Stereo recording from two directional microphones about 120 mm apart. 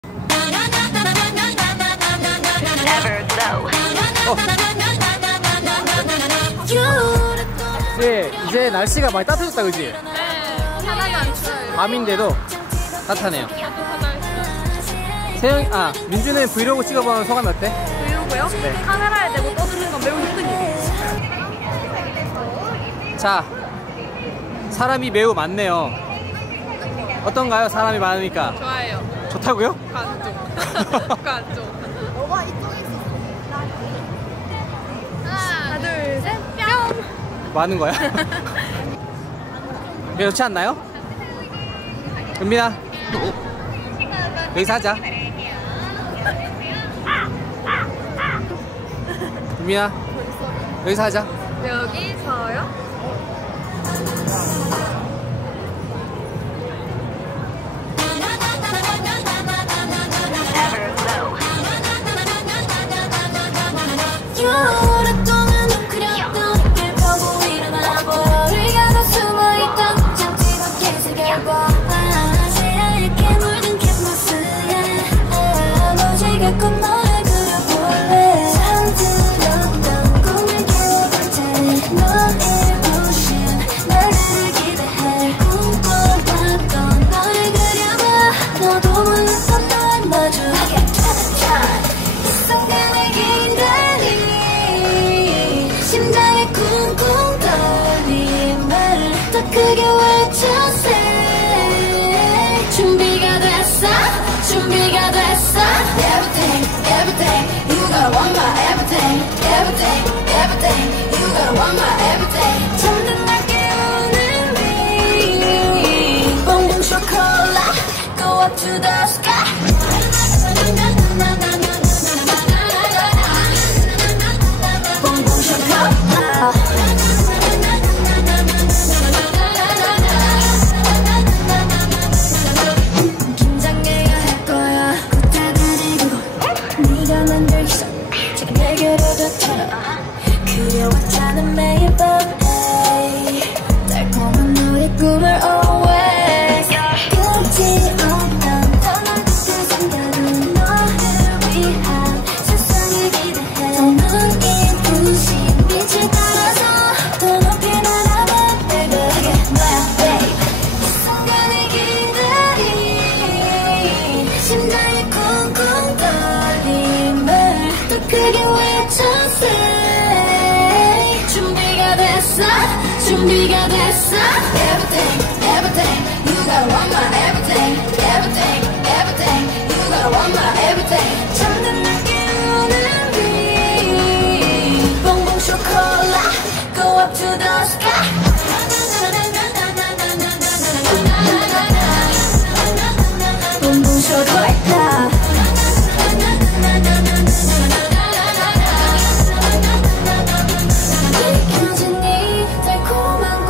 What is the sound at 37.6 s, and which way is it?
Speech, 10° right (ahead or behind).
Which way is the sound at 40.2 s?
10° right (ahead or behind).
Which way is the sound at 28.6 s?
Centre (ahead or behind).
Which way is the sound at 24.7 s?
Centre (ahead or behind).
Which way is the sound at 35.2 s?
Centre (ahead or behind).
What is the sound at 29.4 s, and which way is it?
Speech, 10° left (ahead or behind).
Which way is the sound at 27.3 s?
10° left (ahead or behind).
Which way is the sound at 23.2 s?
Centre (ahead or behind).